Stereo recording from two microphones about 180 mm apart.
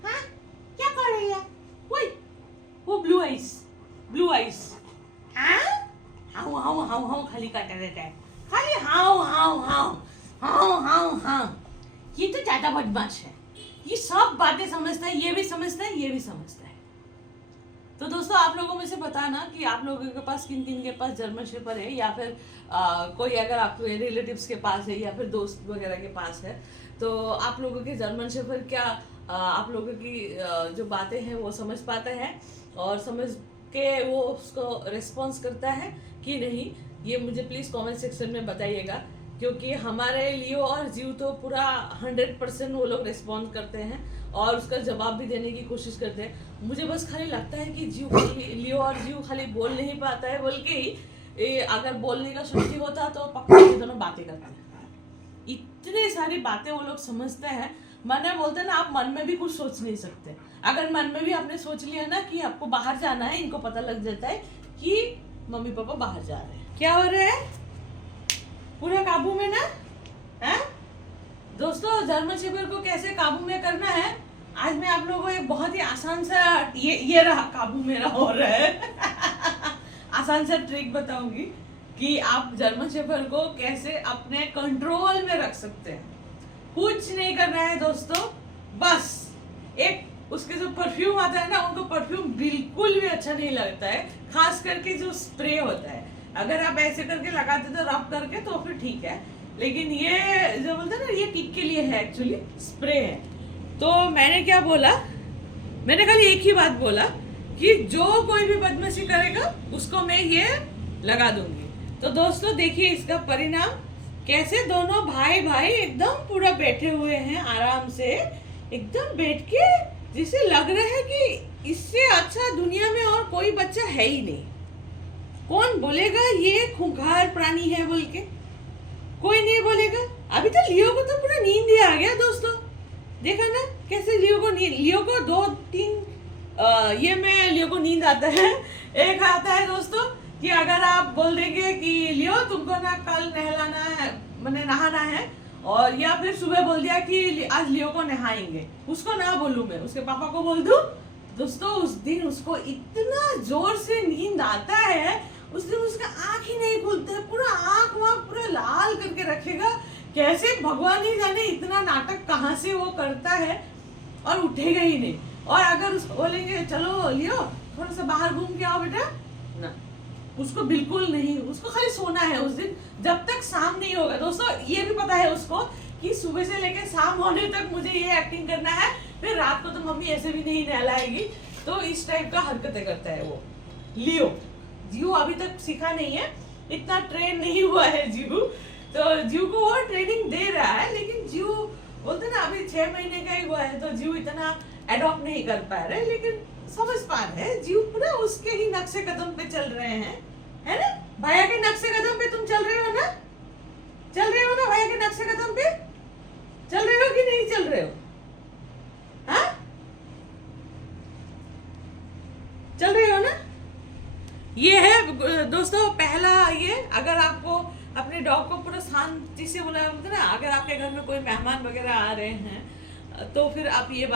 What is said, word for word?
हाँ क्या कर रही है? वही वो ब्लू आइस, ब्लू आइस. हाँ हाउ हाउ हाउ हाउ खाली करता रहता है, खाली how how how how how how. ये तो ज्यादा बदमाश है, ये सब बातें समझता है, ये भी समझता है, ये भी समझता है. तो दोस्तों आप लोगों में से बताना कि आप लोगों के पास किन किन के पास जर्मन शेफर्ड है, या फिर आ, कोई अगर आपके रिलेटिव्स के पास है या फिर दोस्त वगैरह के पास है, तो आप लोगों के जर्मन शेफर्ड क्या आ, आप लोगों की आ, जो बातें हैं वो समझ पाता है और समझ के वो उसको रिस्पॉन्स करता है कि नहीं, ये मुझे प्लीज़ कॉमेंट सेक्शन में बताइएगा. क्योंकि हमारे लियो और जीव तो पूरा हंड्रेड परसेंट वो लोग रिस्पॉन्ड करते हैं और उसका जवाब भी देने की कोशिश करते हैं. मुझे बस खाली लगता है कि जीव लियो और जीव खाली बोल नहीं पाता है, बोल के ही ए, अगर बोलने का शक्ति होता तो पक्का ये दोनों बातें करते हैं. इतनी सारी बातें वो लोग समझते हैं. मन में बोलते हैं ना, आप मन में भी कुछ सोच नहीं सकते. अगर मन में भी आपने सोच लिया ना कि आपको बाहर जाना है, इनको पता लग जाता है कि मम्मी पापा बाहर जा रहे हैं. क्या हो रहा है? पूरा काबू में ना है दोस्तों. जर्मन शेफर्ड को कैसे काबू में करना है, आज मैं आप लोगों को एक बहुत ही आसान सा ये ये रहा काबू मेरा हो रहा है आसान सा ट्रिक बताऊंगी कि आप जर्मन शेफर्ड को कैसे अपने कंट्रोल में रख सकते हैं. कुछ नहीं करना है दोस्तों, बस एक उसके जो परफ्यूम आता है ना, उनको परफ्यूम बिल्कुल भी अच्छा नहीं लगता है, खास करके जो स्प्रे होता है. अगर आप ऐसे करके लगाते तो रब करके तो फिर ठीक है, लेकिन ये जो बोलते हैं ना, ये किक के लिए है, एक्चुअली स्प्रे है. तो मैंने क्या बोला, मैंने खाली एक ही बात बोला कि जो कोई भी बदमाशी करेगा उसको मैं ये लगा दूंगी. तो दोस्तों देखिए इसका परिणाम, कैसे दोनों भाई भाई एकदम पूरा बैठे हुए हैं आराम से, एकदम बैठ के, जिसे लग रहा है कि इससे अच्छा दुनिया में और कोई बच्चा है ही नहीं. कौन बोलेगा ये खूंखार प्राणी है बोल के? कोई नहीं बोलेगा. अभी तो लियो को तो पूरा नींद ही आ गया दोस्तों. देखा ना कैसे लियो को नींद, लियो को दो तीन आ, ये में लियो को नींद आता है. एक आता है दोस्तों कि अगर आप बोल देंगे कि लियो तुमको ना कल नहलाना है, मैंने नहाना है, और या फिर सुबह बोल दिया कि आज लियो को नहाएंगे, उसको ना बोलूं मैं, उसके पापा को बोल दूं दोस्तों, उस दिन उसको इतना जोर से नींद आता है, उस दिन उसका आँख ही नहीं खुलता है, पूरा आँख वहाँ पूरा लाल करके रखेगा. कैसे भगवान ही जाने इतना नाटक कहाँ से वो करता है, और उठेगा ही नहीं. और अगर उसको बोलेंगे चलो लियो थोड़ा सा बाहर घूम के आओ बेटा, ना, उसको बिल्कुल नहीं, उसको खाली सोना है उस दिन, जब तक शाम नहीं होगा. दोस्तों ये भी पता है उसको कि सुबह से लेकर शाम होने तक मुझे ये एक्टिंग करना है, फिर रात को तो मम्मी ऐसे भी नहीं नहलाएगी. तो इस टाइप का हरकतें करता है वो लियो. जीव अभी तक सीखा नहीं है, इतना ट्रेन नहीं हुआ है जीव, तो जीव को वो ट्रेनिंग दे रहा है, लेकिन जीव बोलते ना अभी छह महीने का ही हुआ है, तो जीव इतना एडॉप्ट नहीं कर पा रहे, लेकिन समझ पा रहे हैं. जीव पूरा उसके ही नक्शे कदम पे चल रहे हैं, है ना? भैया के नक्शे कदम पे तुम चल रहे हो ना, चल रहे हो ना भैया के नक्शे कदम पे, चल रहे हो कि नहीं चल रहे हो? हाँ चल रहे हो ना? ये है दोस्तों पहला ये. अगर आपको अपने डॉग को पूरा शांति से बुलाया, ना अगर आपके घर में कोई मेहमान वगैरह आ रहे हैं तो फिर आप ये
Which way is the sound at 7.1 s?
15° left (ahead or behind).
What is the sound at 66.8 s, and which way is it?
A woman's voice, 55° left (ahead or behind).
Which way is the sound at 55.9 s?
20° left (ahead or behind).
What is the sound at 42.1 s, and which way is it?
A woman's voice, 20° left (ahead or behind).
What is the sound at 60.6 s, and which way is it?
A woman's voice, 20° left (ahead or behind).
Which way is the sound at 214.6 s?
75° left (ahead or behind).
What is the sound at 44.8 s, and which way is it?
A woman's voice, 20° left (ahead or behind).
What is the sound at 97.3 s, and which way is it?
A woman's voice, 15° left (ahead or behind).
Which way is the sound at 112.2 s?
55° left (ahead or behind).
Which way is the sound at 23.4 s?
20° left (ahead or behind).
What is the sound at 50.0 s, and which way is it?
A woman's voice, 20° left (ahead or behind).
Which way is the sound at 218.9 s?
55° left (ahead or behind).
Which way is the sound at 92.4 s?
20° left (ahead or behind).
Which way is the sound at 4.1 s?
10° left (ahead or behind).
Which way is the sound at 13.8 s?
15° left (ahead or behind).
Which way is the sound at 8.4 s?
15° left (ahead or behind).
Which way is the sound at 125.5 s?
55° left (ahead or behind).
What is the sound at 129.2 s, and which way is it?
A woman's voice, 50° left (ahead or behind).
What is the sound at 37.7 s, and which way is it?
A woman's voice, 20° left (ahead or behind).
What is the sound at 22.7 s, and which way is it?
Mantra, 20° left (ahead or behind).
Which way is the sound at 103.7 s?
40° left (ahead or behind).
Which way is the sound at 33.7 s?
20° left (ahead or behind).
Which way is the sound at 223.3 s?
55° left (ahead or behind).